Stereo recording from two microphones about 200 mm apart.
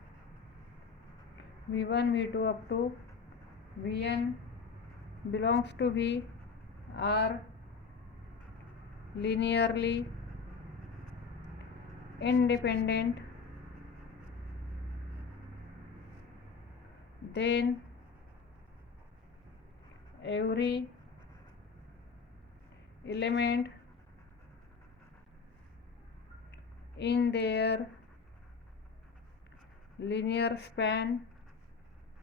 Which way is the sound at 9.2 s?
60° left (ahead or behind).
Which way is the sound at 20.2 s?
60° left (ahead or behind).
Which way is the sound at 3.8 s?
60° left (ahead or behind).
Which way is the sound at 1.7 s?
60° left (ahead or behind).